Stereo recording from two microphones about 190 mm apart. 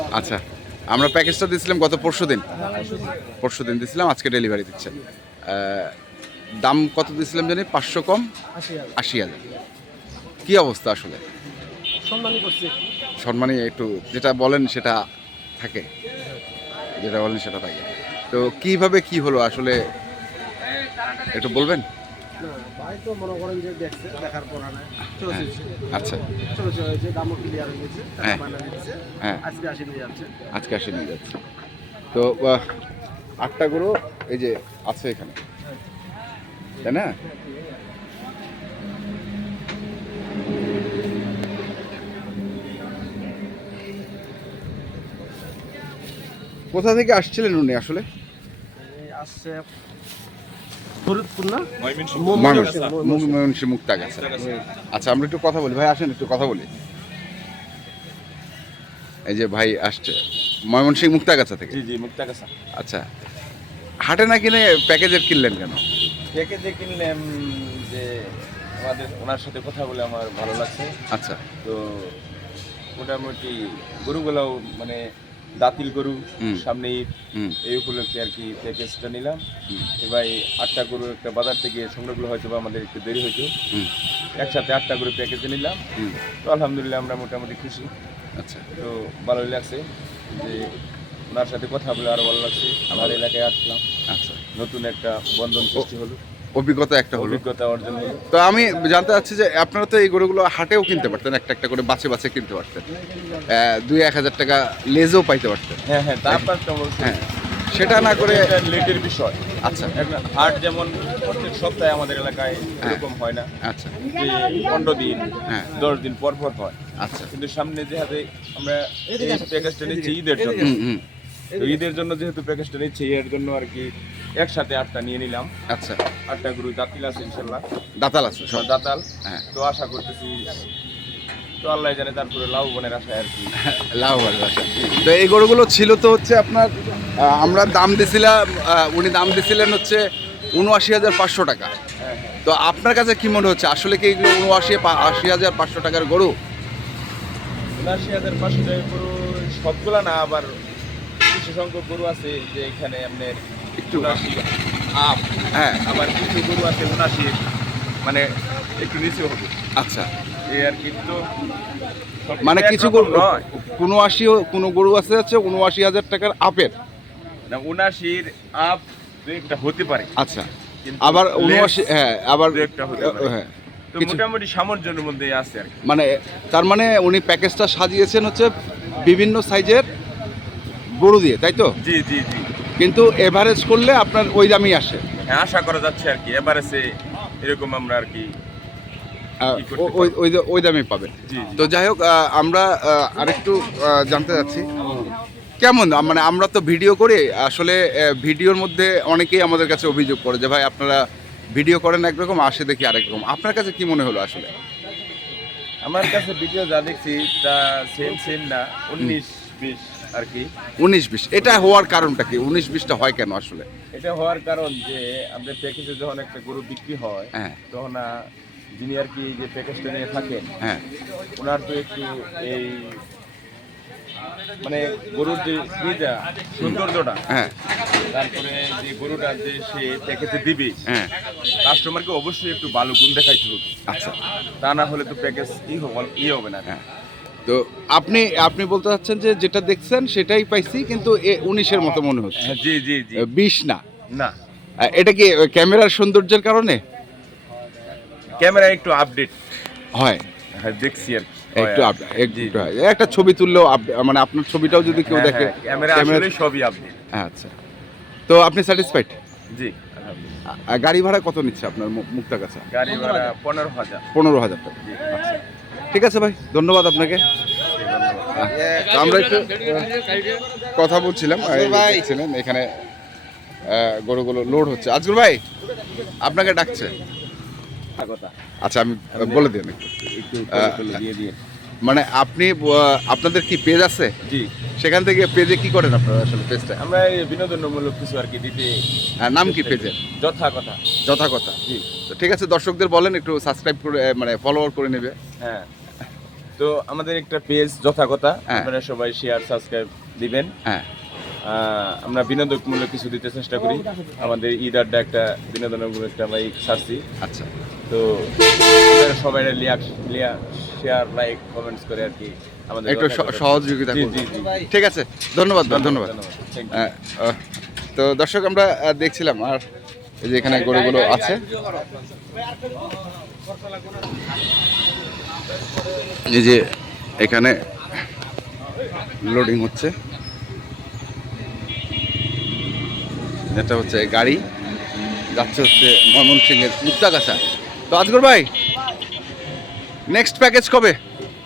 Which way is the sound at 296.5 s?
5° left (ahead or behind).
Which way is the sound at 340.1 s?
Centre (ahead or behind).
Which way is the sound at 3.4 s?
5° left (ahead or behind).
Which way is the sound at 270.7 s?
Centre (ahead or behind).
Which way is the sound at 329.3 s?
5° left (ahead or behind).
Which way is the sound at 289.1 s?
5° left (ahead or behind).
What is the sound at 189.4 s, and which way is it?
Speech, 10° left (ahead or behind).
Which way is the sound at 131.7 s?
5° left (ahead or behind).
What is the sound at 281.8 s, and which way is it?
Speech, 5° left (ahead or behind).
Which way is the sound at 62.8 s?
5° left (ahead or behind).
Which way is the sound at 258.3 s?
10° left (ahead or behind).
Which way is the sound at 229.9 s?
20° right (ahead or behind).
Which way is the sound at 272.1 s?
Centre (ahead or behind).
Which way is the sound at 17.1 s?
5° left (ahead or behind).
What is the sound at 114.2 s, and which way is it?
A man's voice, 15° right (ahead or behind).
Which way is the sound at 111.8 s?
5° left (ahead or behind).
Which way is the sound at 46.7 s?
5° left (ahead or behind).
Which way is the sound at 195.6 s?
Centre (ahead or behind).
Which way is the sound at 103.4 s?
Centre (ahead or behind).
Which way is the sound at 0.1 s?
5° left (ahead or behind).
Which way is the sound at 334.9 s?
60° right (ahead or behind).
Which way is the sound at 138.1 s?
5° left (ahead or behind).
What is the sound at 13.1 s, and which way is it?
Speech, 5° left (ahead or behind).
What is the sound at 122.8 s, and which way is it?
Speech, 40° left (ahead or behind).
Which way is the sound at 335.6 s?
55° right (ahead or behind).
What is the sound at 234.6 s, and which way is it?
Speech, 10° right (ahead or behind).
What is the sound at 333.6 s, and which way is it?
Speech, centre (ahead or behind).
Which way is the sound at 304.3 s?
10° left (ahead or behind).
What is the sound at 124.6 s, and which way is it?
Speech, 10° left (ahead or behind).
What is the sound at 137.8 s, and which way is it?
Speech, 10° right (ahead or behind).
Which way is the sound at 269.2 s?
45° right (ahead or behind).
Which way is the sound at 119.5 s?
5° left (ahead or behind).